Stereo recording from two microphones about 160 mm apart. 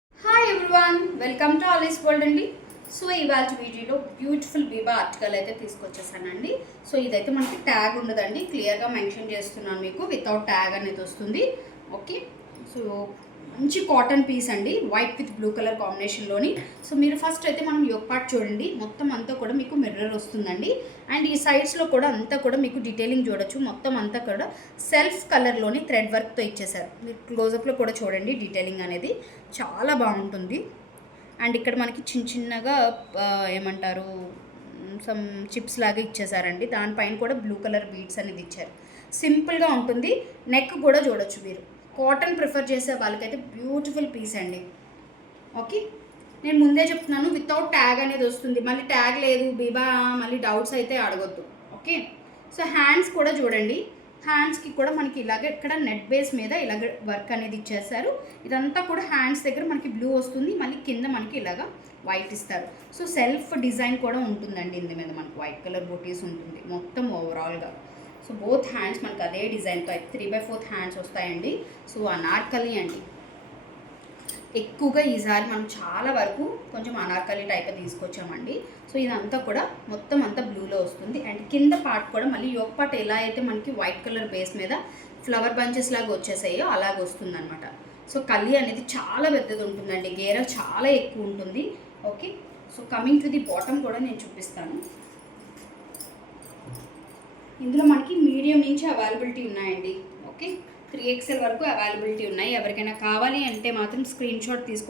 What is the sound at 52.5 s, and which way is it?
A woman's voice, 70° left (ahead or behind).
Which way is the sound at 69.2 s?
65° left (ahead or behind).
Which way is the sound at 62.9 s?
75° left (ahead or behind).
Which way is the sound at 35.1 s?
90° left.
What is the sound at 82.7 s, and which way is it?
A woman's voice, 60° left (ahead or behind).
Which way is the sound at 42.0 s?
70° left (ahead or behind).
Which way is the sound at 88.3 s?
75° left (ahead or behind).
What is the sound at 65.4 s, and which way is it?
A woman's voice, 70° left (ahead or behind).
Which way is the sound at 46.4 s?
65° left (ahead or behind).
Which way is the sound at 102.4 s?
60° left (ahead or behind).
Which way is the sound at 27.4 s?
90° left.